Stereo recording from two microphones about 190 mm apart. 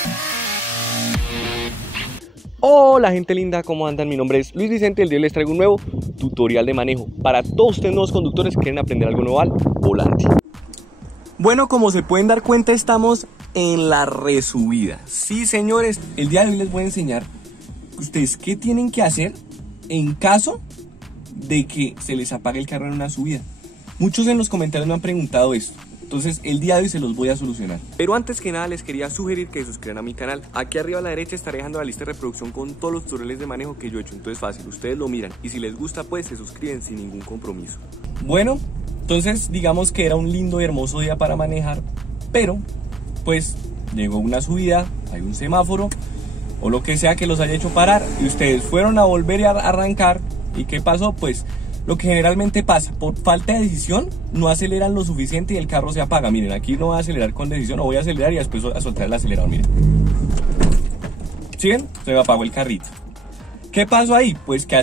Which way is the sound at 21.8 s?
5° left (ahead or behind).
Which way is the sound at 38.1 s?
Centre (ahead or behind).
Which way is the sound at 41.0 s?
10° left (ahead or behind).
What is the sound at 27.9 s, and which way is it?
Speech, 10° left (ahead or behind).